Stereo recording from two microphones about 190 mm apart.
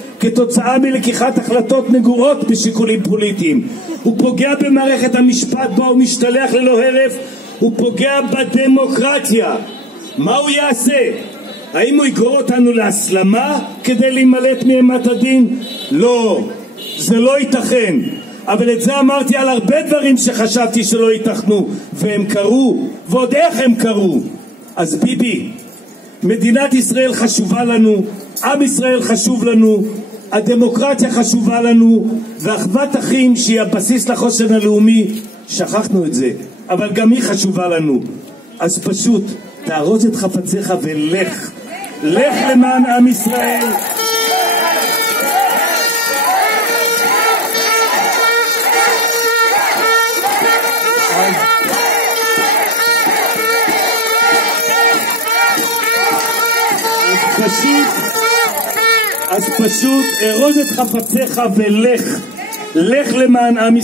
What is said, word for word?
כתוצאה מלקיחת החלטות נגועות בשיקולים פוליטיים. הוא פוגע במערכת המשפט בה הוא משתלח ללא הרף, הוא פוגע בדמוקרטיה. מה הוא יעשה? האם הוא יגרור אותנו להסלמה כדי להימלט מאימת הדין? לא, זה לא ייתכן. אבל את זה אמרתי על הרבה דברים שחשבתי שלא ייתכנו, והם קרו, ועוד איך הם קרו. אז ביבי, מדינת ישראל חשובה לנו, עם ישראל חשוב לנו, הדמוקרטיה חשובה לנו, ואחוות אחים שהיא הבסיס לחוסן הלאומי, שכחנו את זה, אבל גם היא חשובה לנו. אז פשוט תארוז את חפציך ולך, לך למען עם ישראל. אז פשוט ארוז את חפציך ולך, לך למען עם ישראל.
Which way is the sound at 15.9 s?
20° left (ahead or behind).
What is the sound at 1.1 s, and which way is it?
A man's voice, 15° left (ahead or behind).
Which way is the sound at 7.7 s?
45° left (ahead or behind).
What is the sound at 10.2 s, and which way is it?
A man's voice, 40° left (ahead or behind).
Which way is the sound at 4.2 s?
45° left (ahead or behind).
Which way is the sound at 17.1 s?
20° left (ahead or behind).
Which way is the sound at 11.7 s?
65° left (ahead or behind).